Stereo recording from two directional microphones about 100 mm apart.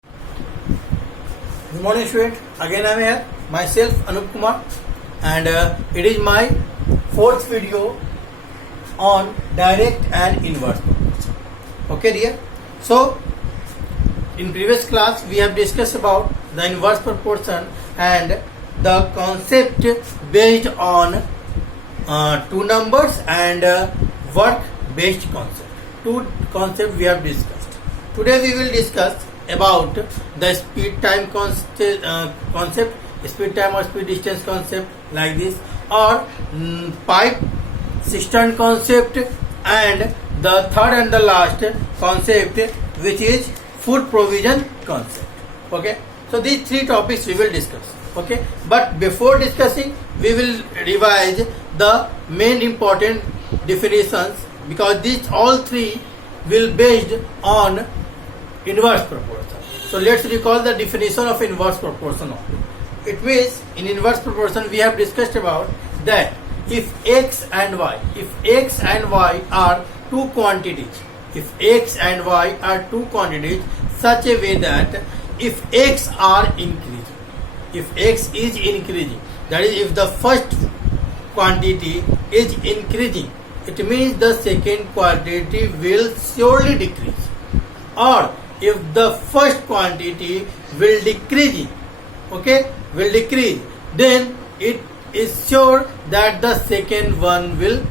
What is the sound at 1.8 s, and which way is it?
A man's voice, 25° right (ahead or behind).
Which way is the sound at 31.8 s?
5° right (ahead or behind).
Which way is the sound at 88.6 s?
10° right (ahead or behind).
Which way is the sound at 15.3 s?
Centre (ahead or behind).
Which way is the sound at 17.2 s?
15° left (ahead or behind).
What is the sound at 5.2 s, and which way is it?
Speech, centre (ahead or behind).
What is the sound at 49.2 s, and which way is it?
Speech, 15° right (ahead or behind).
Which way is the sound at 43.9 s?
10° right (ahead or behind).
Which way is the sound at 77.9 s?
Centre (ahead or behind).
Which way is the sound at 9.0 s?
20° right (ahead or behind).